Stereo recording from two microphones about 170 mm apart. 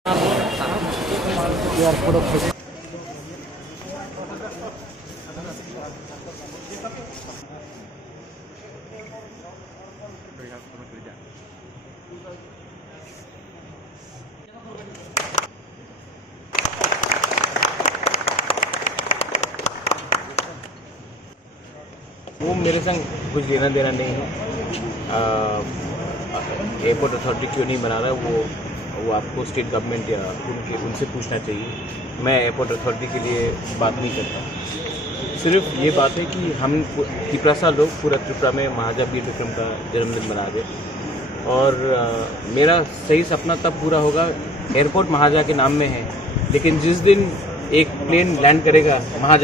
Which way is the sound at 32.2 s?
25° left (ahead or behind).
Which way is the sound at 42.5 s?
30° left (ahead or behind).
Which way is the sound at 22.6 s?
35° left (ahead or behind).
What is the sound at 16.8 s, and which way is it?
Applause, 45° left (ahead or behind).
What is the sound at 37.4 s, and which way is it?
Speech, 25° left (ahead or behind).